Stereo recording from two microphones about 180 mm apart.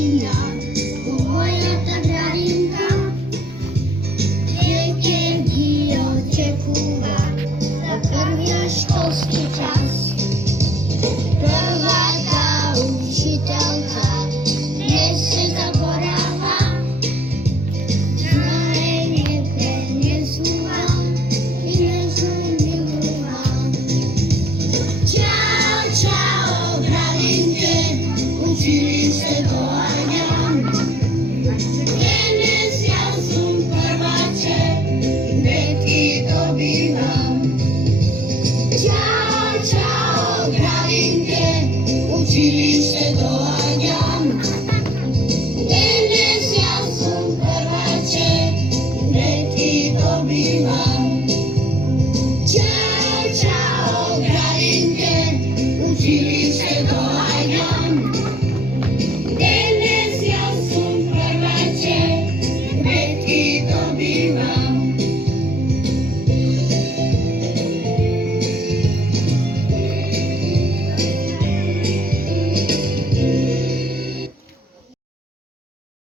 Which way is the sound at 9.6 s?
15° right (ahead or behind).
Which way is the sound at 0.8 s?
60° right (ahead or behind).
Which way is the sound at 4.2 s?
60° right (ahead or behind).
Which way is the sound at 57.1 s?
60° right (ahead or behind).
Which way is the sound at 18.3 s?
45° right (ahead or behind).